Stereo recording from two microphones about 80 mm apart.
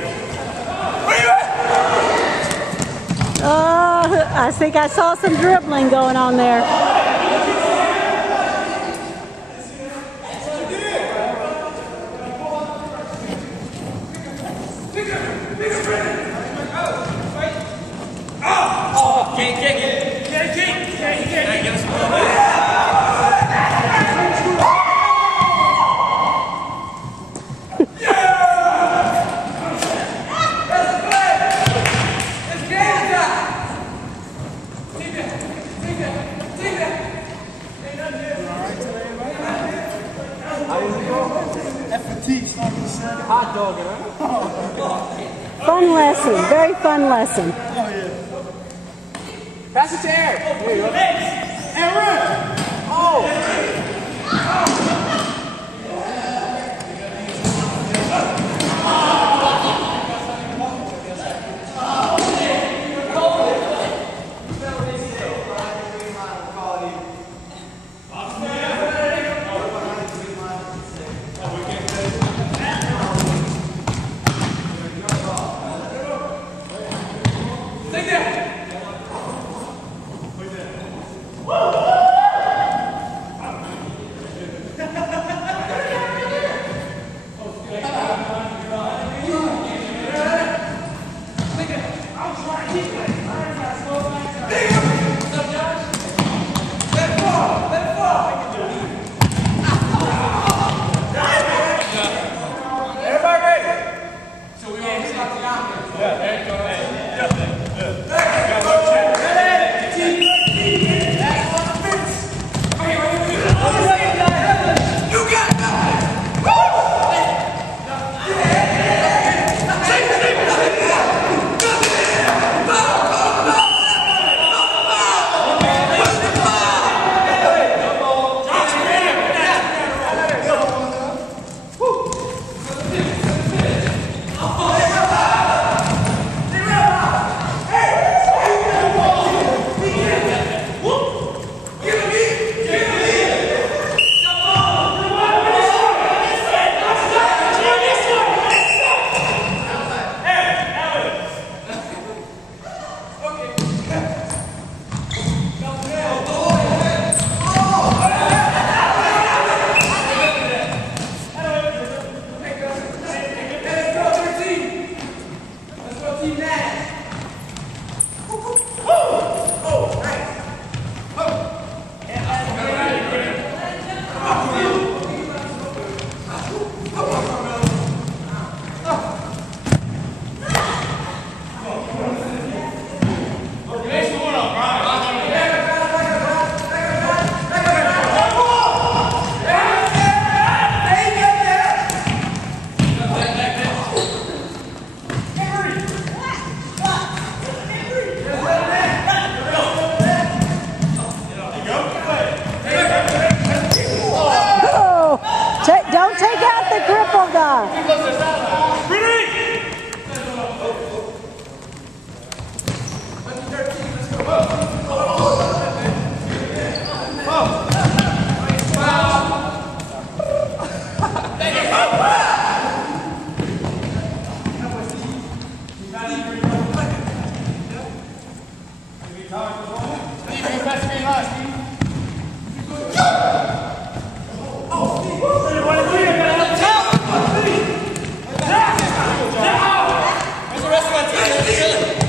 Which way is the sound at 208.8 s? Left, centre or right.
Centre.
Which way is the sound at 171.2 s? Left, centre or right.
Centre.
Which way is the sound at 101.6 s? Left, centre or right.
Centre.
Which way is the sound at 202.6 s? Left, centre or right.
Centre.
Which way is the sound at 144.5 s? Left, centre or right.
Centre.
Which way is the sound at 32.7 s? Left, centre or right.
Centre.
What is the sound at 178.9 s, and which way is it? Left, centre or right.
Clip-clop, centre.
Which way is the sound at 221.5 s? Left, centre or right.
Centre.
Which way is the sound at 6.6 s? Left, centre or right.
Centre.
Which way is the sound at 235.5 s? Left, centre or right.
Centre.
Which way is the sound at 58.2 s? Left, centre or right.
Centre.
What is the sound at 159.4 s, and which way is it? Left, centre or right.
Basketball bounce, centre.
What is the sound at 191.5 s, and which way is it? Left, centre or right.
Basketball bounce, centre.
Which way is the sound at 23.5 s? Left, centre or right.
Centre.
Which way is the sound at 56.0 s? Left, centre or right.
Centre.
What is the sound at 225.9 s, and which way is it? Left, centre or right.
Basketball bounce, centre.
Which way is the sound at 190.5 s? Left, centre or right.
Centre.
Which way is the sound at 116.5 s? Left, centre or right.
Centre.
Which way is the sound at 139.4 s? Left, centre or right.
Centre.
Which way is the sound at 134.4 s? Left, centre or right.
Centre.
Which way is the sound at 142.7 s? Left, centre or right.
Centre.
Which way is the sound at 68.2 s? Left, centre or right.
Centre.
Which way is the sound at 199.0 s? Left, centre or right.
Right.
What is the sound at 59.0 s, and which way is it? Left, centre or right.
Choir, centre.